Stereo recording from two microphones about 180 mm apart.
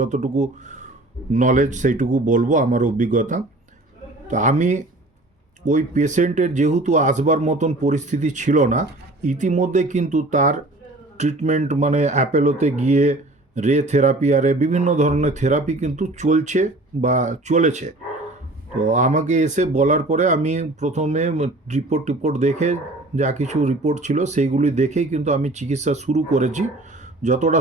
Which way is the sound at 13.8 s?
40° right (ahead or behind).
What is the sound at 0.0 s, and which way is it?
Speech, 40° right (ahead or behind).